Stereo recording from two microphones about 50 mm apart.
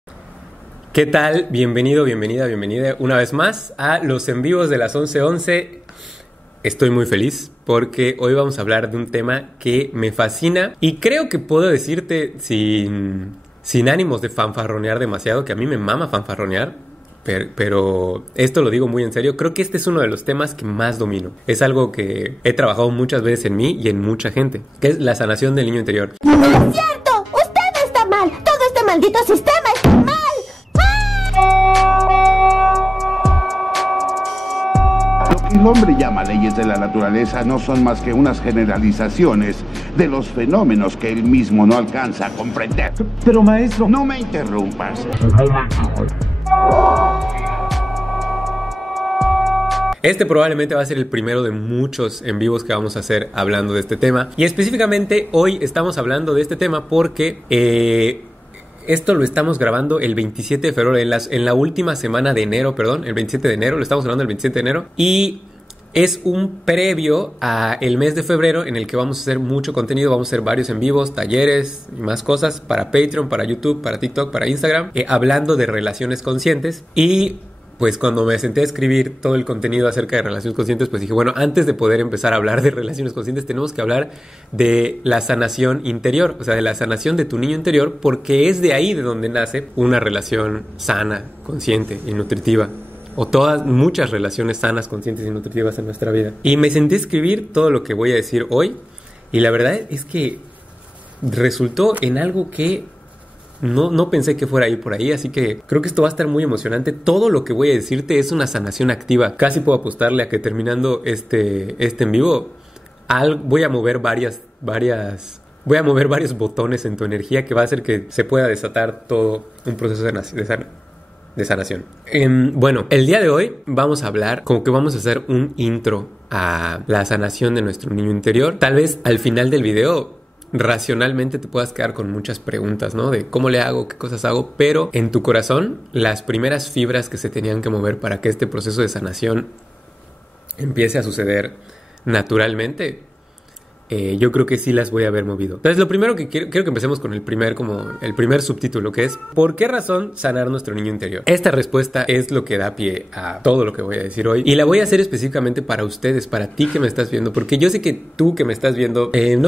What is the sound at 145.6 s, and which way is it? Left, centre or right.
Speech, centre.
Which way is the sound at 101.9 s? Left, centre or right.
Right.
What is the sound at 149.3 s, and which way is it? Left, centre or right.
Speech, right.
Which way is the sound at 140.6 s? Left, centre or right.
Centre.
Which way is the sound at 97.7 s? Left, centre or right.
Centre.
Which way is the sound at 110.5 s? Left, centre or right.
Centre.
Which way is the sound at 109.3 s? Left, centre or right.
Right.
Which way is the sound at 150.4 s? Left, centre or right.
Centre.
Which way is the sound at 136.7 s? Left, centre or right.
Centre.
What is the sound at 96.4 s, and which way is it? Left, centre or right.
Speech, centre.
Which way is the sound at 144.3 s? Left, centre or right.
Right.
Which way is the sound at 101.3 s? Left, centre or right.
Centre.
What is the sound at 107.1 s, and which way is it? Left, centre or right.
Speech, centre.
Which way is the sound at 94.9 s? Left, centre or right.
Right.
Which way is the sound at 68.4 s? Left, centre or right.
Centre.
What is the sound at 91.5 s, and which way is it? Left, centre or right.
Speech, centre.